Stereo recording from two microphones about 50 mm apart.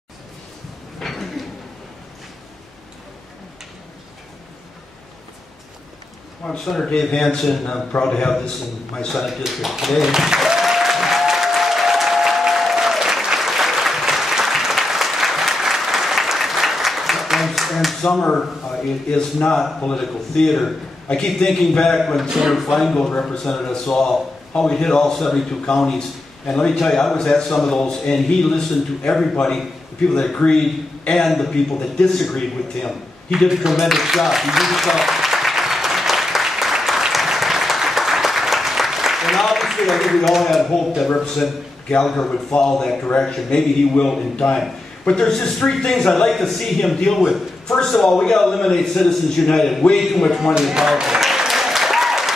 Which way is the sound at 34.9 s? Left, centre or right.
Centre.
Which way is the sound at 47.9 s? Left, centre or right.
Centre.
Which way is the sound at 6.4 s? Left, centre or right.
Centre.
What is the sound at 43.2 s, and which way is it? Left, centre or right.
Speech, centre.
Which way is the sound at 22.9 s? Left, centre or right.
Centre.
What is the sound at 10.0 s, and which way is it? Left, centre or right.
Applause, centre.